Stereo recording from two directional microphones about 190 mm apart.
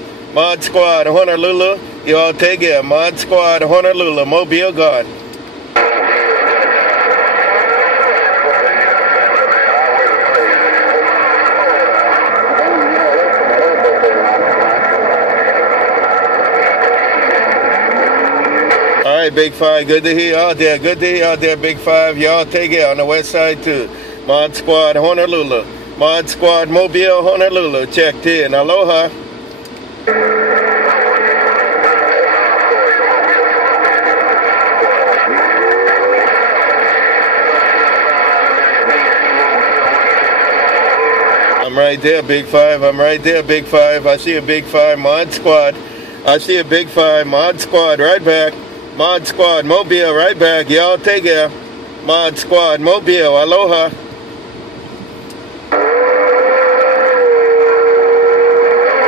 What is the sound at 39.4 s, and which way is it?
Radio, 40° right (ahead or behind).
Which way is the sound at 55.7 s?
40° right (ahead or behind).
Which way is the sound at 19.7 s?
35° right (ahead or behind).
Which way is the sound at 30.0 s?
40° right (ahead or behind).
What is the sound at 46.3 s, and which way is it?
Speech, 30° right (ahead or behind).